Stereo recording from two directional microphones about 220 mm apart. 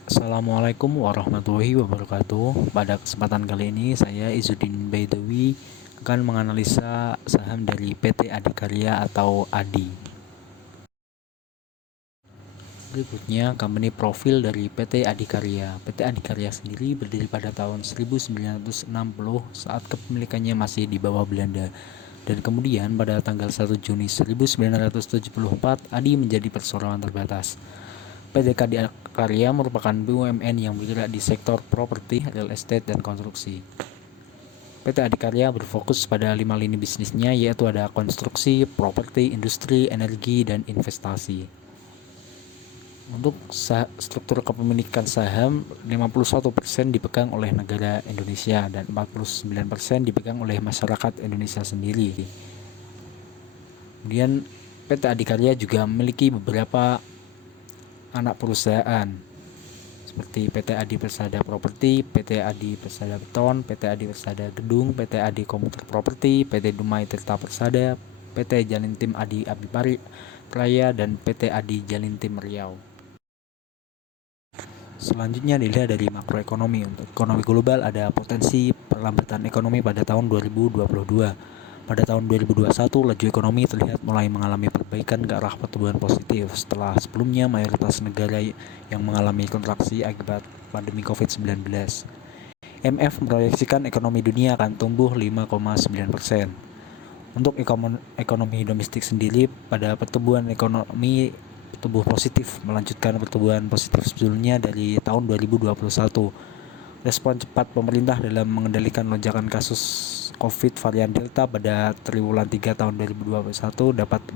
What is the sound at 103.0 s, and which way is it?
Speech, 50° left (ahead or behind).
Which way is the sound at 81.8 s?
50° left (ahead or behind).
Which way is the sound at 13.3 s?
50° left (ahead or behind).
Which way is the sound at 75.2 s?
45° left (ahead or behind).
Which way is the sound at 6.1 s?
50° left (ahead or behind).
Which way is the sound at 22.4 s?
45° left (ahead or behind).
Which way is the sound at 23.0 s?
50° left (ahead or behind).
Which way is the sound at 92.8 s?
50° left (ahead or behind).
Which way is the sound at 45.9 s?
50° left (ahead or behind).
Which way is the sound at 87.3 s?
50° left (ahead or behind).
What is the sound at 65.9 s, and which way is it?
Speech, 50° left (ahead or behind).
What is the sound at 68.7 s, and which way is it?
Speech, 55° left (ahead or behind).